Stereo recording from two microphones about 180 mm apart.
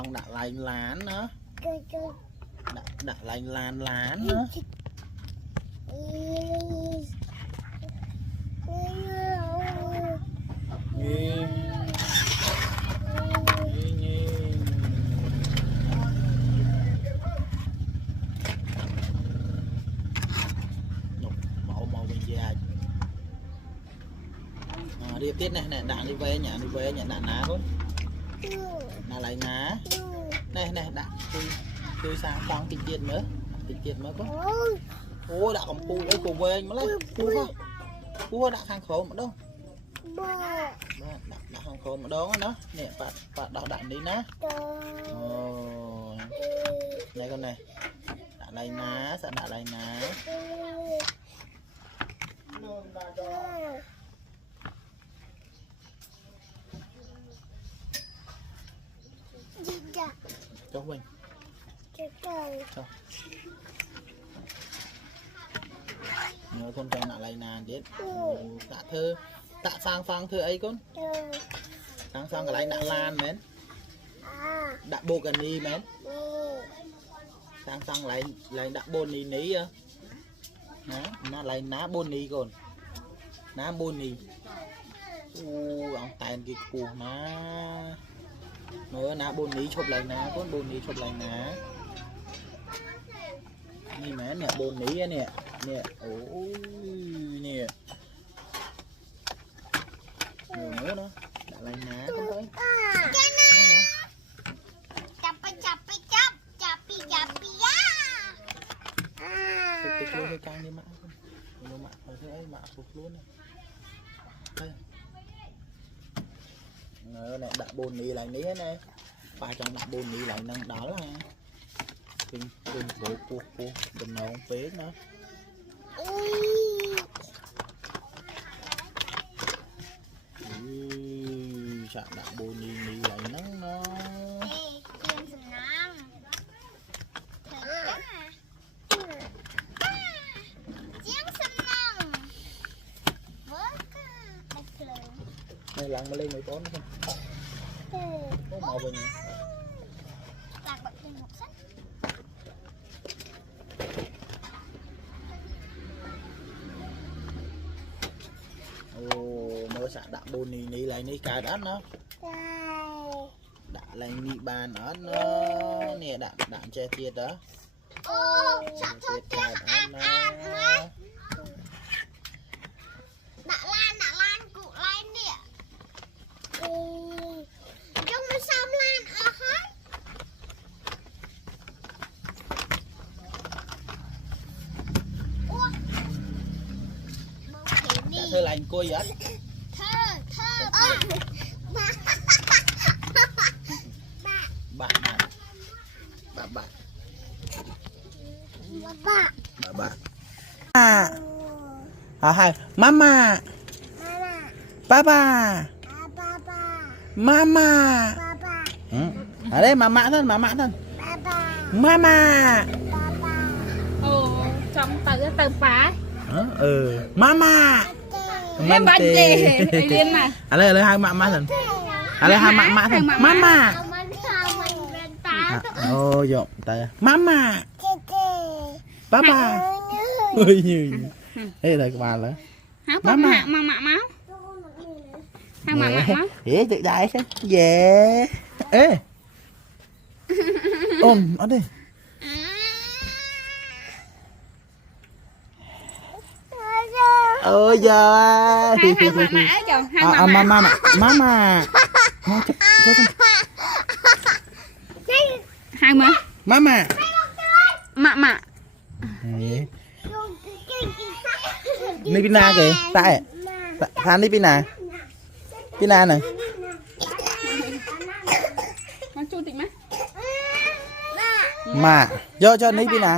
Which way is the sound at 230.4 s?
35° right (ahead or behind).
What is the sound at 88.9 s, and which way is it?
Speech, 30° right (ahead or behind).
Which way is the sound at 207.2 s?
25° right (ahead or behind).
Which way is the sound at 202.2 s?
20° right (ahead or behind).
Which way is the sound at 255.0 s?
35° left (ahead or behind).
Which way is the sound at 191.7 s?
40° right (ahead or behind).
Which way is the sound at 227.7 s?
10° right (ahead or behind).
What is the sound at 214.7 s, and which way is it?
Music, 20° right (ahead or behind).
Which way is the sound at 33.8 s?
30° right (ahead or behind).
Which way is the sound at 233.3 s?
65° right (ahead or behind).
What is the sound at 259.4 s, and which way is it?
Speech, 45° right (ahead or behind).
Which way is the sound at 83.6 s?
25° right (ahead or behind).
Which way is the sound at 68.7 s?
30° right (ahead or behind).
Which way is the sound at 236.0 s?
35° right (ahead or behind).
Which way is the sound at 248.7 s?
40° right (ahead or behind).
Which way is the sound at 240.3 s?
90° right.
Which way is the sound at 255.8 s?
40° right (ahead or behind).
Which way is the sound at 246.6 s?
15° right (ahead or behind).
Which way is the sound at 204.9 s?
20° right (ahead or behind).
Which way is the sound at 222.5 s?
45° right (ahead or behind).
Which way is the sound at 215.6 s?
40° right (ahead or behind).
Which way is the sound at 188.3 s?
30° right (ahead or behind).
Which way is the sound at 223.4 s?
25° right (ahead or behind).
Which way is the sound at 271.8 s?
15° right (ahead or behind).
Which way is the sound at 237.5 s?
60° right (ahead or behind).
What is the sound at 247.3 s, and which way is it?
Speech, 25° right (ahead or behind).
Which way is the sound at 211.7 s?
45° right (ahead or behind).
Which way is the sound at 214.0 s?
35° right (ahead or behind).